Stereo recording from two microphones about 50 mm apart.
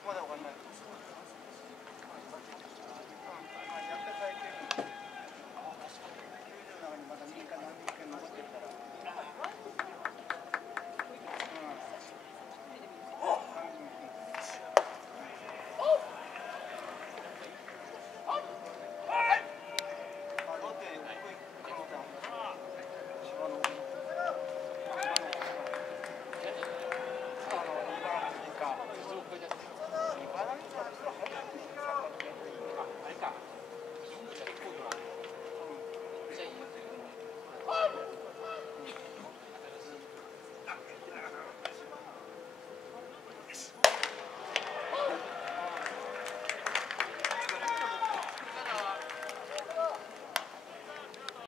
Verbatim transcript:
まだわかんない。やった最中にきゅうじゅうななにまだにか何人か残ってるから。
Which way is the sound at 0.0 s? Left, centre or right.
Centre.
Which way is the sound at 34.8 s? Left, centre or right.
Centre.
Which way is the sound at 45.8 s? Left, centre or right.
Centre.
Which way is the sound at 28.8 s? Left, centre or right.
Centre.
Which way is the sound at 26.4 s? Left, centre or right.
Centre.